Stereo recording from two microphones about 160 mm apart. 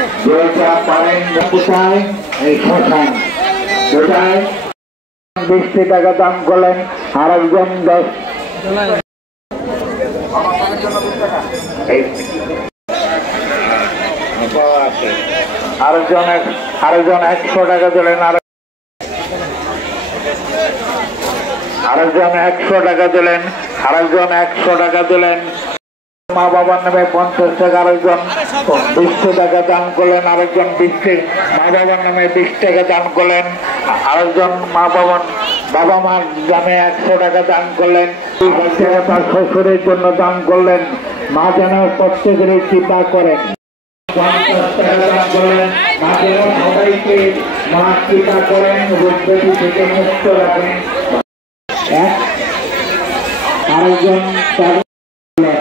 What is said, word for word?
Đưa cho paling dan Butai, ini Khosan. Butai, bistri টাকা দাম করলেন, আরেকজন দশ। আরেকজন আরেকজন একশো টাকা দিলেন, আরেকজন একশো টাকা দিলেন, আরেকজন একশো টাকা দিলেন। মা বাবার নামে পঞ্চাশ টাকা, আরেকজন বিশ টাকা দান করলেন, আরেকজন বিশ মা বাবার নামে বিশ টাকা দান করলেন, আরেকজন মা বাবার বাবা মার নামে একশো টাকা দান করলেন, তার শ্বশুরের জন্য দান করলেন। মা যেন প্রত্যেকের কৃপা করেন। পঞ্চাশ টাকা দান করলেন, মা যেন সবাইকে মা কৃপা করেন, রোগব্যাধি থেকে মুক্ত রাখেন। আরেকজন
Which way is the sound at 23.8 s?
20° left (ahead or behind).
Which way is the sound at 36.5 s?
45° right (ahead or behind).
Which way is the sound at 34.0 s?
30° left (ahead or behind).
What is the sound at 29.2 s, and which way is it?
Speech, 55° left (ahead or behind).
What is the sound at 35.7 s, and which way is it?
A man's voice, 25° right (ahead or behind).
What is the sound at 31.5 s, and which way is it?
Speech, 90° left.